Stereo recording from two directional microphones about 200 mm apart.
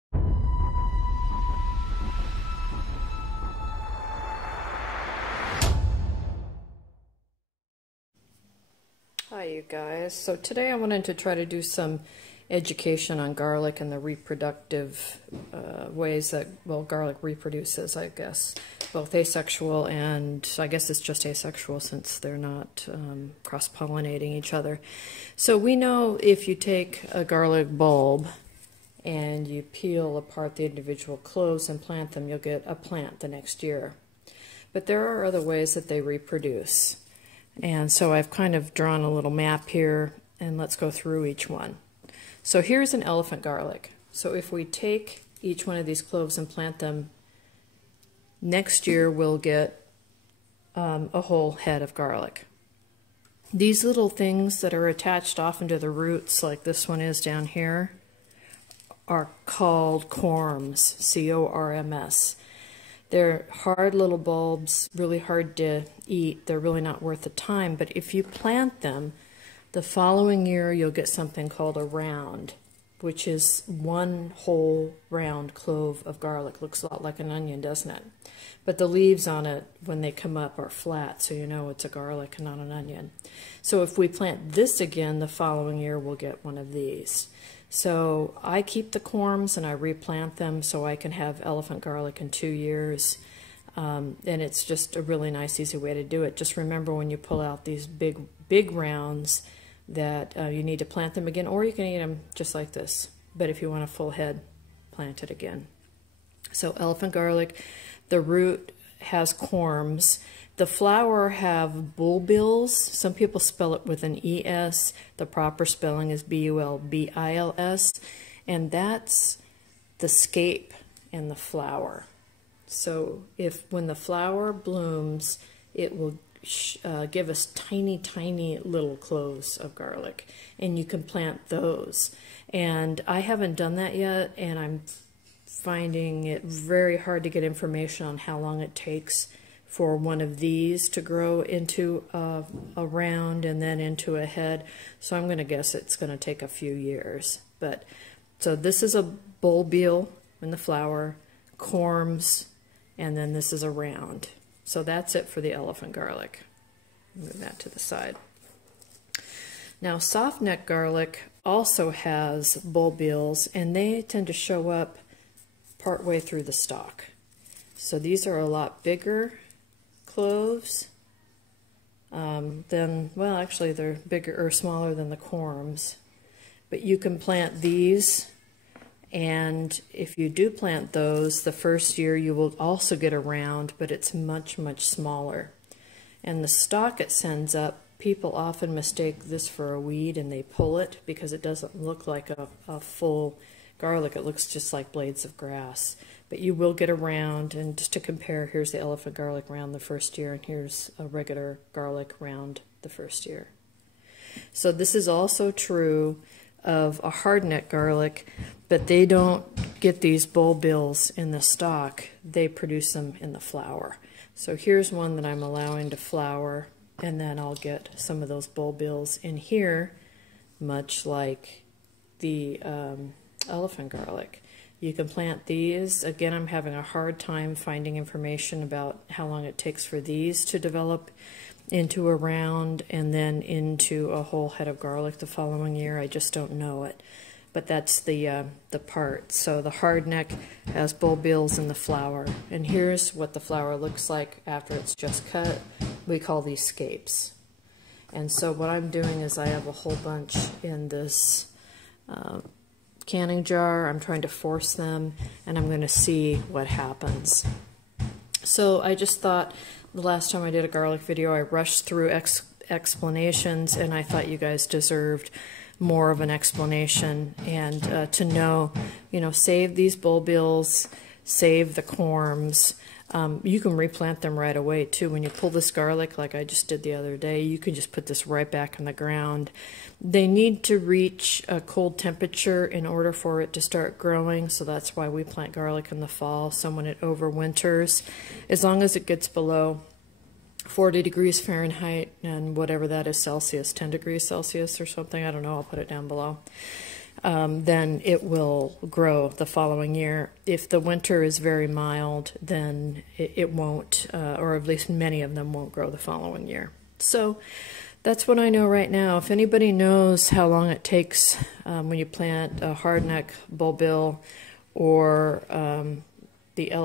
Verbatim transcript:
Hi you guys, so today I wanted to try to do some education on garlic and the reproductive uh, ways that, well, garlic reproduces, I guess, both asexual and I guess it's just asexual since they're not um, cross-pollinating each other. So we know if you take a garlic bulb and you peel apart the individual cloves and plant them, you'll get a plant the next year. But there are other ways that they reproduce. And so I've kind of drawn a little map here, and let's go through each one. So here's an elephant garlic. So if we take each one of these cloves and plant them, next year we'll get um, a whole head of garlic. These little things that are attached often to the roots, like this one is down here, are called corms, C O R M S. They're hard little bulbs, really hard to eat. They're really not worth the time. But if you plant them, the following year you'll get something called a round, which is one whole round clove of garlic. Looks a lot like an onion, doesn't it? But the leaves on it, when they come up, are flat, so you know it's a garlic and not an onion. So if we plant this again, the following year we'll get one of these. So I keep the corms and I replant them so I can have elephant garlic in two years. Um, and it's just a really nice, easy way to do it. Just remember when you pull out these big, big rounds that uh, you need to plant them again, or you can eat them just like this. But if you want a full head, plant it again. So elephant garlic, the root has corms. The flower have bulbils. Some people spell it with an E S. The proper spelling is B U L B I L S. And that's the scape in the flower. So if when the flower blooms, it will uh, give us tiny, tiny little cloves of garlic. And you can plant those. And I haven't done that yet, and I'm finding it very hard to get information on how long it takes for one of these to grow into a, a round and then into a head. So I'm going to guess it's going to take a few years. But so this is a bulbil in the flower, corms, and then this is a round. So that's it for the elephant garlic. Move that to the side. Now soft neck garlic also has bulbils, and they tend to show up partway through the stalk. So these are a lot bigger cloves, um, than, well, actually they're bigger or smaller than the corms. But you can plant these, and if you do plant those, the first year you will also get a round, but it's much, much smaller. And the stalk it sends up, people often mistake this for a weed and they pull it because it doesn't look like a, a full garlic. It looks just like blades of grass. But you will get a round, and just to compare, here's the elephant garlic round the first year, and here's a regular garlic round the first year. So this is also true of a hardneck garlic, but they don't get these bulbils in the stalk. They produce them in the flower. So here's one that I'm allowing to flower, and then I'll get some of those bulbils in here, much like the um, elephant garlic. You can plant these. Again, I'm having a hard time finding information about how long it takes for these to develop into a round and then into a whole head of garlic the following year. I just don't know it. But that's the, uh, the part. So the hardneck has bulbils in the flower. And here's what the flower looks like after it's just cut. We call these scapes. And so what I'm doing is I have a whole bunch in this uh, canning jar. I'm trying to force them, and I'm going to see what happens. So I just thought, the last time I did a garlic video, I rushed through ex explanations, and I thought you guys deserved more of an explanation, and uh, to know, you know, save these bulbils, save the corms. Um, you can replant them right away too. When you pull this garlic, like I just did the other day, you can just put this right back in the ground. They need to reach a cold temperature in order for it to start growing, so that's why we plant garlic in the fall. So when it overwinters, as long as it gets below forty degrees Fahrenheit and whatever that is Celsius, ten degrees Celsius or something, I don't know, I'll put it down below. Um, then it will grow the following year. If the winter is very mild, then it, it won't, uh, or at least many of them won't grow the following year. So that's what I know right now. If anybody knows how long it takes um, when you plant a hardneck bulbil or um, the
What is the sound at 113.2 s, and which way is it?
A woman's voice, 35° left (ahead or behind).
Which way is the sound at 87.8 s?
30° left (ahead or behind).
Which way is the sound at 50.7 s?
40° left (ahead or behind).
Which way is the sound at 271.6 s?
40° left (ahead or behind).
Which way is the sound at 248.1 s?
20° left (ahead or behind).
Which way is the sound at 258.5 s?
30° left (ahead or behind).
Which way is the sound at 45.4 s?
30° left (ahead or behind).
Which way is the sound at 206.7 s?
45° left (ahead or behind).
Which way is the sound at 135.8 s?
35° left (ahead or behind).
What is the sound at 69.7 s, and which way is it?
A woman's voice, 50° left (ahead or behind).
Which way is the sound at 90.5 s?
30° left (ahead or behind).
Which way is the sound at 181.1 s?
50° left (ahead or behind).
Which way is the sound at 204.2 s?
35° left (ahead or behind).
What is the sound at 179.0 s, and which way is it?
Speech, 45° left (ahead or behind).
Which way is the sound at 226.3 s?
35° left (ahead or behind).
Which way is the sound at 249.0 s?
20° left (ahead or behind).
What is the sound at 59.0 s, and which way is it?
Speech, 40° left (ahead or behind).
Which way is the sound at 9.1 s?
10° left (ahead or behind).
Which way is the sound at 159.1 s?
50° left (ahead or behind).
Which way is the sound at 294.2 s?
35° left (ahead or behind).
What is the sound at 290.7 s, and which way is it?
Speech, 35° left (ahead or behind).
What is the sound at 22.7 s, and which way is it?
Speech, 45° left (ahead or behind).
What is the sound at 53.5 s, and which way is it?
Speech, 45° left (ahead or behind).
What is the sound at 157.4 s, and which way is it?
Speech, 50° left (ahead or behind).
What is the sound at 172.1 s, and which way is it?
Speech, 40° left (ahead or behind).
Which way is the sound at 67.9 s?
35° left (ahead or behind).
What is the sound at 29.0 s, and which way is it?
Speech, 25° left (ahead or behind).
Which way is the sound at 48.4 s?
40° left (ahead or behind).